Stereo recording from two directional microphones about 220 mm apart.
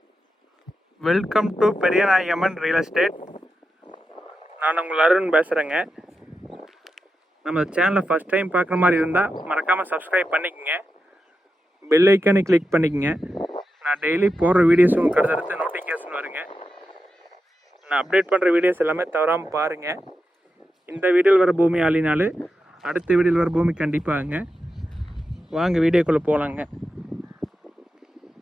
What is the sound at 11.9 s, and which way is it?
Speech, 10° right (ahead or behind).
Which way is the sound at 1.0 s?
Centre (ahead or behind).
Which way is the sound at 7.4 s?
5° right (ahead or behind).